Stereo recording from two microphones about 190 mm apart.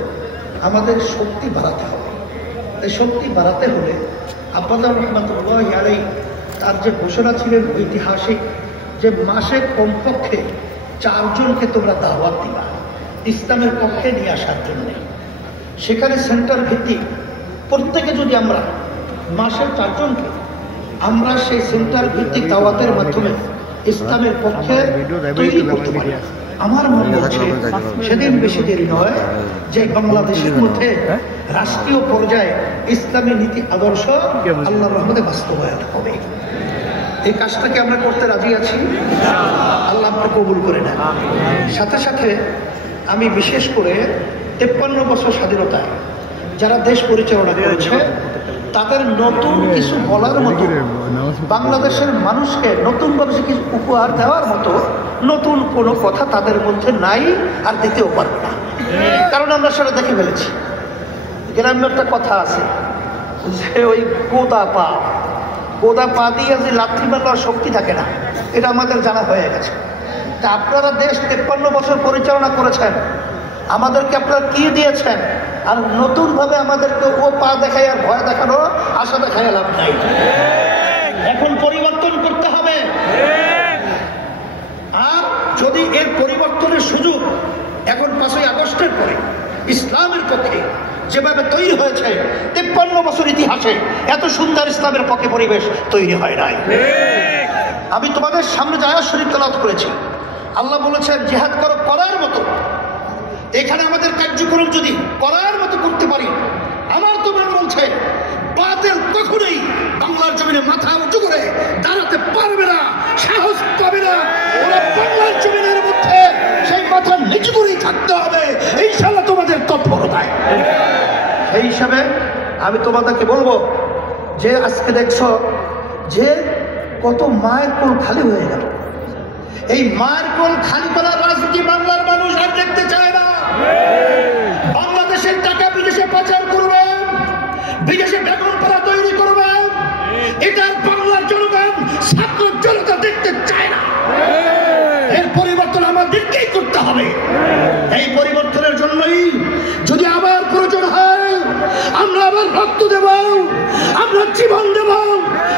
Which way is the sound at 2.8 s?
65° left (ahead or behind).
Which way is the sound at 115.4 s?
35° right (ahead or behind).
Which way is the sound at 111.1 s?
65° right (ahead or behind).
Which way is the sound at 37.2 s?
65° left (ahead or behind).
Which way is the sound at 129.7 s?
20° left (ahead or behind).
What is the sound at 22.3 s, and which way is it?
Speech, 30° left (ahead or behind).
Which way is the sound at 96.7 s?
50° left (ahead or behind).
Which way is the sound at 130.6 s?
25° left (ahead or behind).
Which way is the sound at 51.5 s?
20° left (ahead or behind).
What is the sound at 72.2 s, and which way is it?
A man's voice, 10° right (ahead or behind).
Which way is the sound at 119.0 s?
15° right (ahead or behind).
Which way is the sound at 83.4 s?
10° right (ahead or behind).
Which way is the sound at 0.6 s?
65° left (ahead or behind).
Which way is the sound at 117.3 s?
20° right (ahead or behind).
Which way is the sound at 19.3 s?
35° left (ahead or behind).